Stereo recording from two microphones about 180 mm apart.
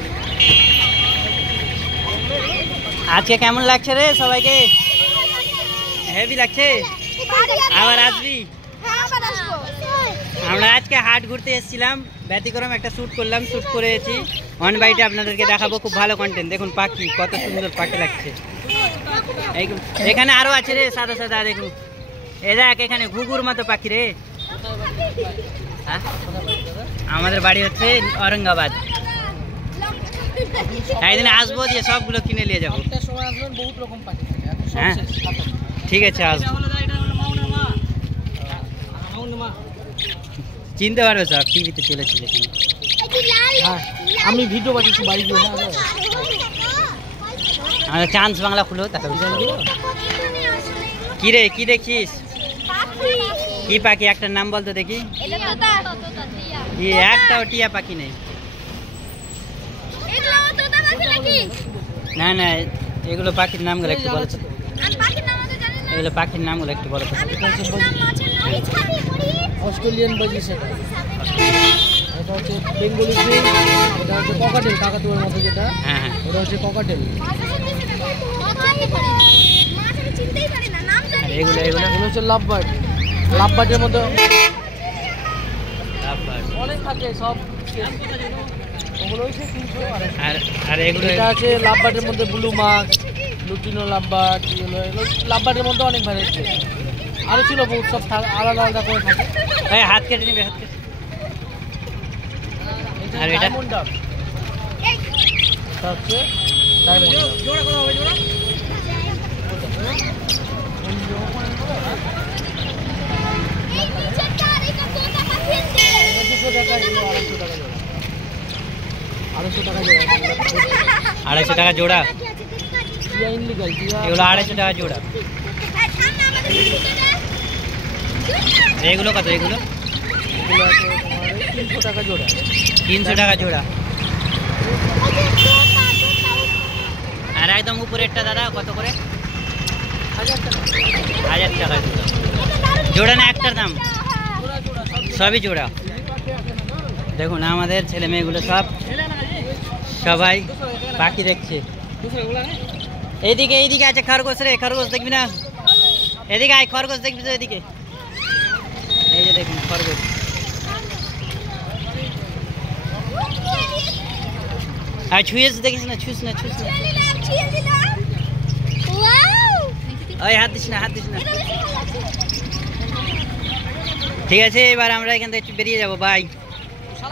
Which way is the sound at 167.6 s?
35° left (ahead or behind).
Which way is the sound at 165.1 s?
5° left (ahead or behind).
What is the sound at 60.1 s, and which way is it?
Children playing, 65° left (ahead or behind).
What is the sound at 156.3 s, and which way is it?
A man's voice, 5° left (ahead or behind).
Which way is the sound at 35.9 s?
5° left (ahead or behind).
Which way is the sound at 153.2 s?
30° left (ahead or behind).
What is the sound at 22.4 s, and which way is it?
Speech, 10° left (ahead or behind).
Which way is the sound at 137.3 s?
5° left (ahead or behind).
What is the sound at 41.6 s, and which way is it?
Speech, 55° left (ahead or behind).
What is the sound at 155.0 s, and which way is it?
Speech, 5° left (ahead or behind).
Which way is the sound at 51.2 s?
5° left (ahead or behind).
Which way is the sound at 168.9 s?
50° left (ahead or behind).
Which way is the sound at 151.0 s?
20° left (ahead or behind).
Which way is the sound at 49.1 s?
15° left (ahead or behind).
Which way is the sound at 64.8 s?
65° left (ahead or behind).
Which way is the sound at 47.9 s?
Centre (ahead or behind).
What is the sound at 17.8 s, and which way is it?
Speech, 70° left (ahead or behind).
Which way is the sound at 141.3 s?
5° right (ahead or behind).